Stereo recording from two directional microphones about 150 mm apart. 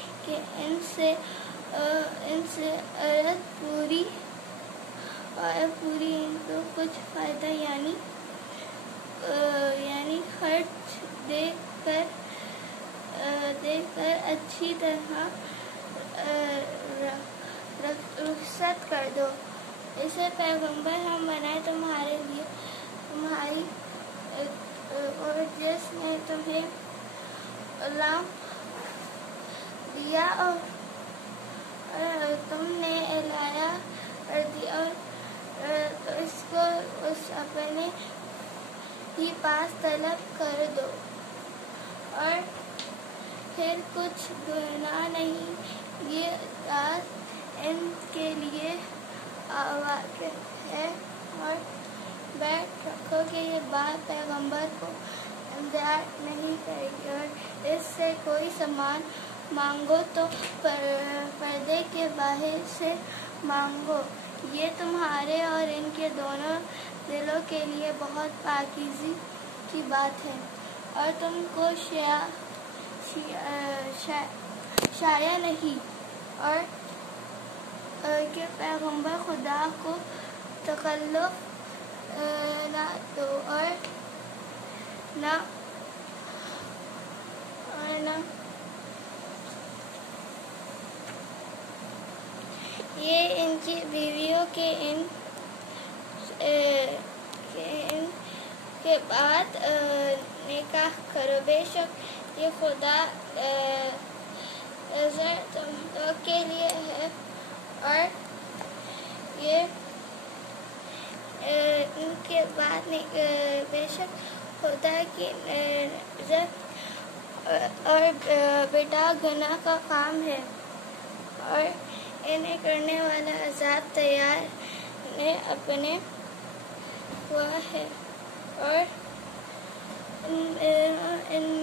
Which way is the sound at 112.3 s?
55° left (ahead or behind).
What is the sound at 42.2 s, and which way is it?
Speech, 30° right (ahead or behind).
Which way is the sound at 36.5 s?
25° right (ahead or behind).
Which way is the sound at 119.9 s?
20° left (ahead or behind).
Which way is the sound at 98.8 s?
40° left (ahead or behind).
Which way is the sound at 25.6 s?
20° right (ahead or behind).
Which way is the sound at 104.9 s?
35° left (ahead or behind).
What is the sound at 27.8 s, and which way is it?
Speech, 20° right (ahead or behind).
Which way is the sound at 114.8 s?
55° left (ahead or behind).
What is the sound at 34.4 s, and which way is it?
Speech, 15° right (ahead or behind).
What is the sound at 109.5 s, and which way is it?
Speech, 35° left (ahead or behind).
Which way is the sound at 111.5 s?
50° left (ahead or behind).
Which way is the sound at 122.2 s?
50° left (ahead or behind).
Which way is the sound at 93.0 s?
50° left (ahead or behind).